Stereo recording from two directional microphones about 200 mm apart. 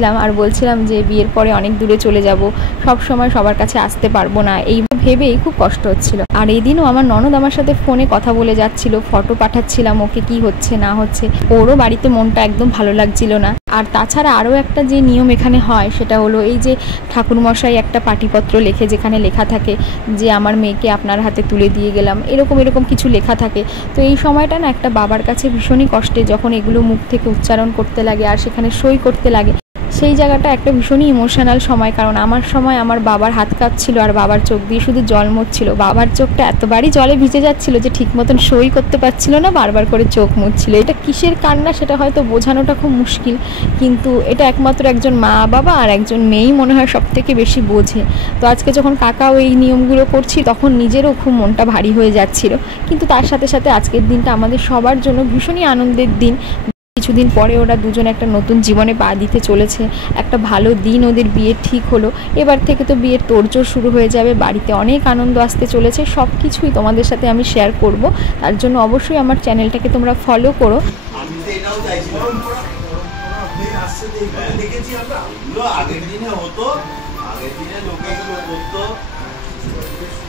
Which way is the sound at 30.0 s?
20° left (ahead or behind).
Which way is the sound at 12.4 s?
30° left (ahead or behind).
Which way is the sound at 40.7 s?
25° left (ahead or behind).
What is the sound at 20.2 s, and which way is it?
A woman's voice, 25° left (ahead or behind).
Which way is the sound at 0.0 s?
20° left (ahead or behind).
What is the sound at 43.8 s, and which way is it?
A woman's voice, 25° left (ahead or behind).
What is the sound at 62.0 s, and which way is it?
Speech, 25° left (ahead or behind).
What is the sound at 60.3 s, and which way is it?
Speech, 25° left (ahead or behind).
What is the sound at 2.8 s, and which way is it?
A woman's voice, 20° left (ahead or behind).